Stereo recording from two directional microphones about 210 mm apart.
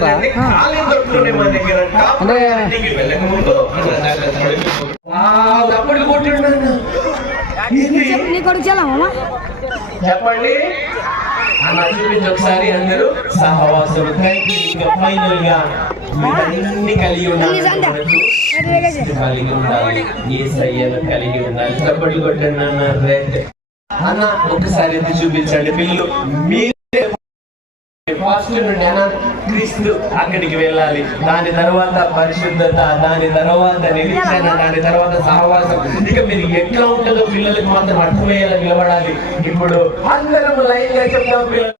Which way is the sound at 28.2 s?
25° right (ahead or behind).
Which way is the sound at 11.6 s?
10° left (ahead or behind).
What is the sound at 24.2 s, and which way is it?
A man's voice, 25° right (ahead or behind).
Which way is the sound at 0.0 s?
50° left (ahead or behind).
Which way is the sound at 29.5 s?
10° right (ahead or behind).